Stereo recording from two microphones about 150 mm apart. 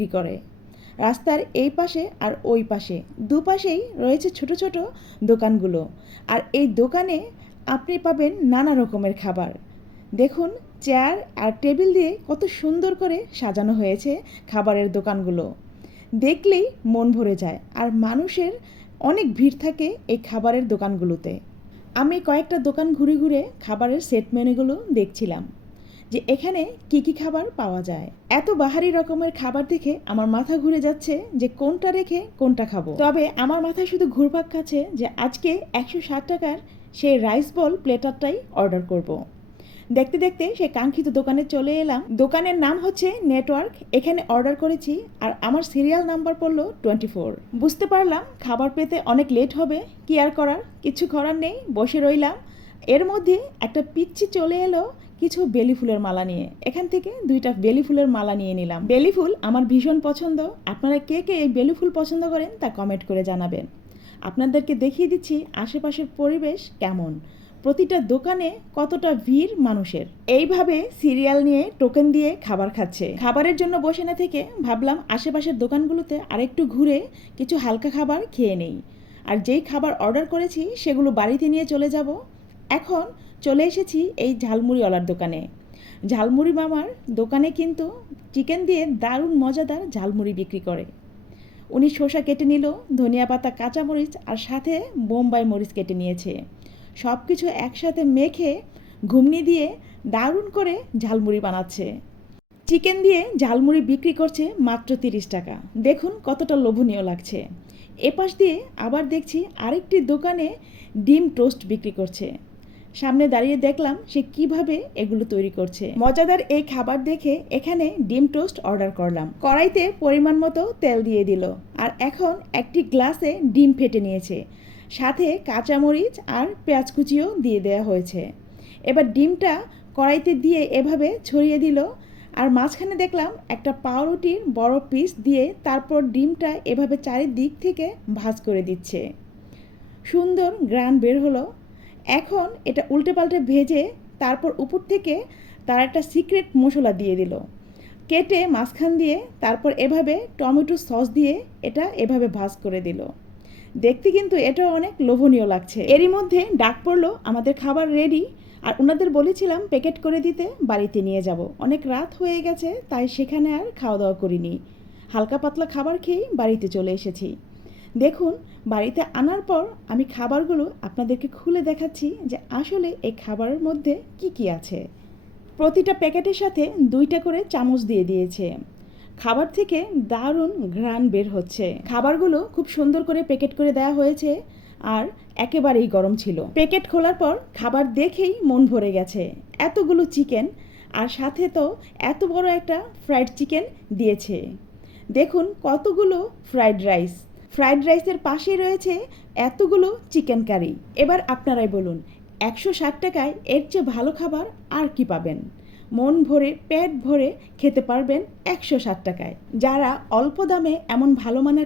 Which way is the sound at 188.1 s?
35° left (ahead or behind).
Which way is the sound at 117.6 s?
35° left (ahead or behind).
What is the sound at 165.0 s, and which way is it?
A woman's voice, 35° left (ahead or behind).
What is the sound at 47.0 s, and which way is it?
A woman's voice, 30° left (ahead or behind).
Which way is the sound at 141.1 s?
35° left (ahead or behind).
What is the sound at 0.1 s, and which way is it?
A woman's voice, 30° left (ahead or behind).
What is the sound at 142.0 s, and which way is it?
A woman's voice, 35° left (ahead or behind).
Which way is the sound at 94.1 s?
35° left (ahead or behind).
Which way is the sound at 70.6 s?
35° left (ahead or behind).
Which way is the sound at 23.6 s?
30° left (ahead or behind).